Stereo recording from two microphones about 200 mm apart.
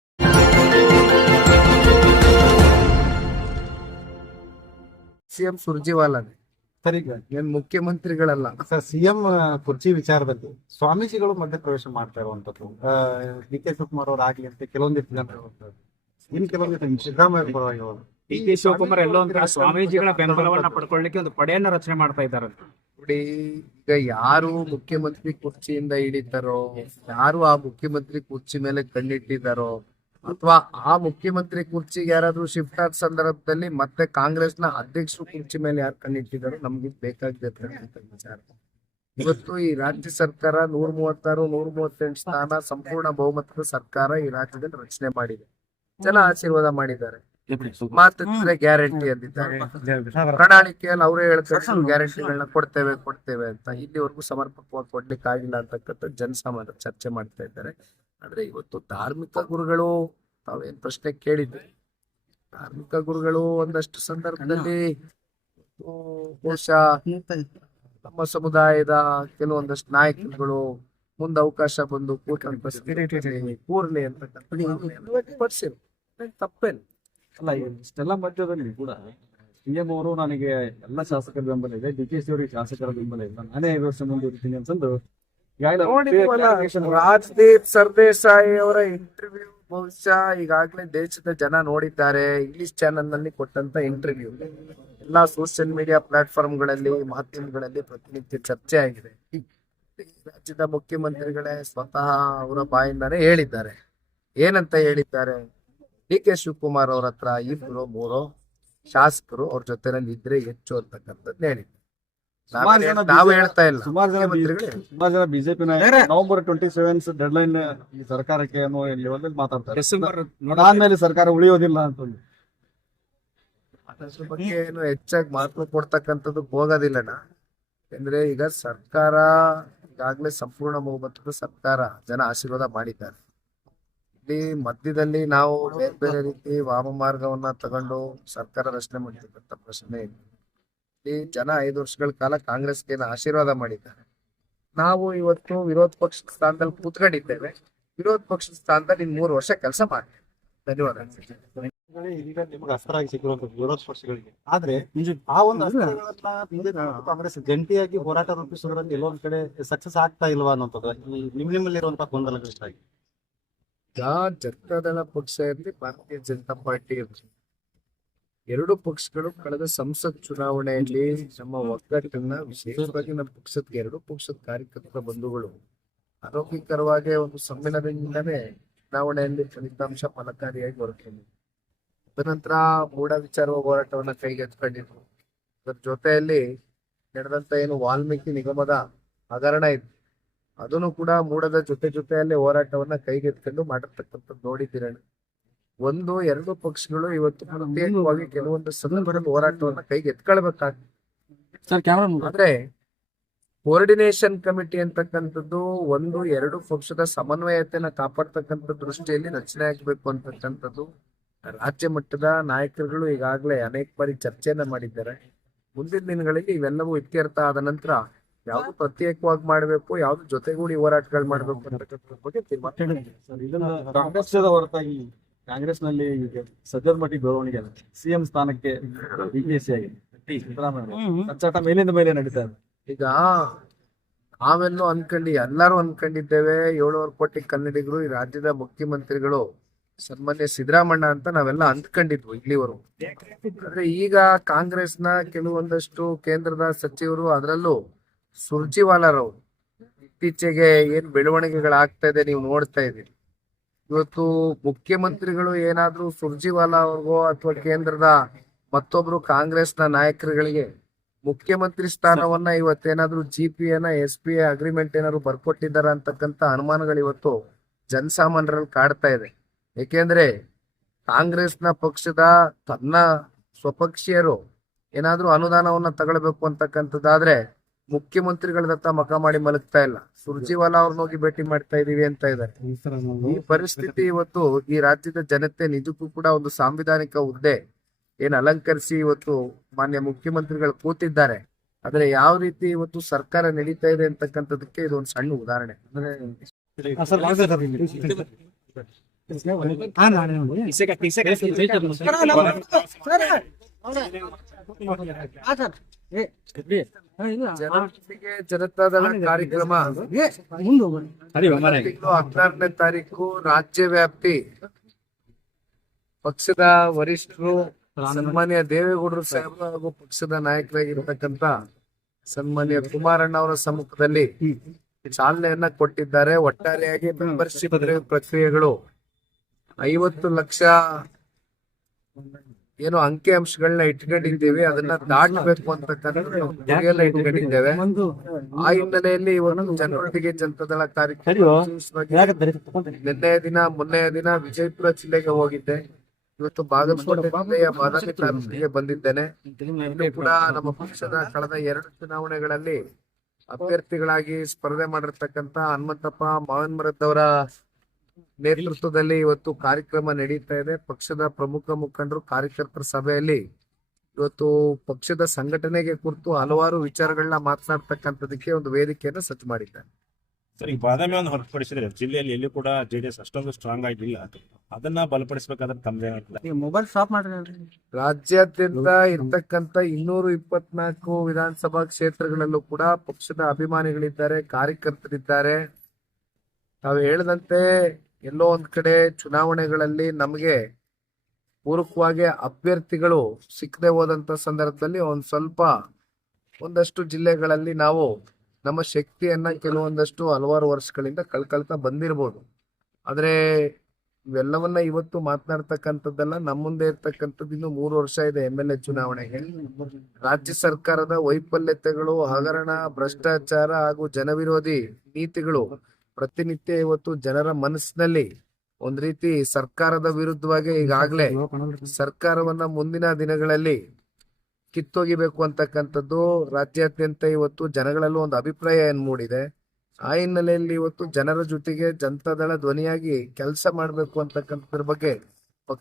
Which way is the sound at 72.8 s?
45° left (ahead or behind).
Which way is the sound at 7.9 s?
5° right (ahead or behind).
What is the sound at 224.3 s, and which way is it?
Speech, 30° right (ahead or behind).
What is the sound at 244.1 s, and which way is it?
Speech, 5° left (ahead or behind).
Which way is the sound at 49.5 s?
45° left (ahead or behind).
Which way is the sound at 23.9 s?
5° left (ahead or behind).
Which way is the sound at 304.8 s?
35° left (ahead or behind).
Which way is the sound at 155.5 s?
30° left (ahead or behind).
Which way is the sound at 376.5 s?
15° left (ahead or behind).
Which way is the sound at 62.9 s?
Centre (ahead or behind).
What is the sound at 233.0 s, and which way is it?
Speech, 5° left (ahead or behind).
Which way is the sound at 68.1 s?
5° left (ahead or behind).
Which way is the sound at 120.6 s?
25° right (ahead or behind).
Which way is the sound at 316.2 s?
10° left (ahead or behind).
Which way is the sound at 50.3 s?
Centre (ahead or behind).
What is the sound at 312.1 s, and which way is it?
A man's voice, 10° left (ahead or behind).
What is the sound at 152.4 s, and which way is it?
Speech, 25° left (ahead or behind).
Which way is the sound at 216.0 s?
Centre (ahead or behind).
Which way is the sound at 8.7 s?
30° left (ahead or behind).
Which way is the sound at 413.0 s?
5° left (ahead or behind).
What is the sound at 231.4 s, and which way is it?
Speech, 25° right (ahead or behind).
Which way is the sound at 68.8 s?
Centre (ahead or behind).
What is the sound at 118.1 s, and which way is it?
A man's voice, 25° right (ahead or behind).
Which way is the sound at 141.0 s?
Centre (ahead or behind).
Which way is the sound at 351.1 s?
10° left (ahead or behind).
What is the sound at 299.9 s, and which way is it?
A man's voice, 50° left (ahead or behind).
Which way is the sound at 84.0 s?
20° right (ahead or behind).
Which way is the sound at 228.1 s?
25° right (ahead or behind).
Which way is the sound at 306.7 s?
15° left (ahead or behind).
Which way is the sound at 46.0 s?
5° left (ahead or behind).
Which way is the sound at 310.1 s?
20° left (ahead or behind).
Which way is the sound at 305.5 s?
10° left (ahead or behind).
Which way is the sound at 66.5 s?
Centre (ahead or behind).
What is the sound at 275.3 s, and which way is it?
A man's voice, 5° left (ahead or behind).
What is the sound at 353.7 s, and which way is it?
Speech, 10° left (ahead or behind).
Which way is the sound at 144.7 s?
5° left (ahead or behind).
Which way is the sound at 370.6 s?
35° left (ahead or behind).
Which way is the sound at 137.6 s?
Centre (ahead or behind).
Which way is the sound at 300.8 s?
50° right (ahead or behind).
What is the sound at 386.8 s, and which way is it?
Speech, 10° left (ahead or behind).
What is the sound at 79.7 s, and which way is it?
A man's voice, 25° right (ahead or behind).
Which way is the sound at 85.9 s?
Centre (ahead or behind).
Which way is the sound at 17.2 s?
35° left (ahead or behind).